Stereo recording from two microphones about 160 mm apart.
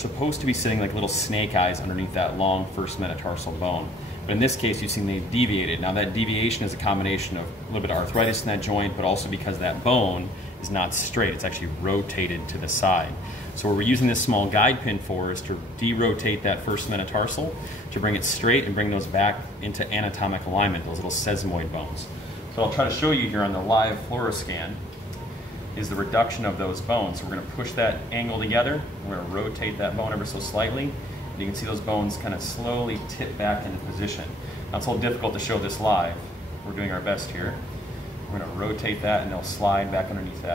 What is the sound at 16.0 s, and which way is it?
Speech, 50° left (ahead or behind).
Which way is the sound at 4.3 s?
40° left (ahead or behind).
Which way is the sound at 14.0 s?
50° left (ahead or behind).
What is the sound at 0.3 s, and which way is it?
Speech, 45° left (ahead or behind).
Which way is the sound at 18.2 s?
50° left (ahead or behind).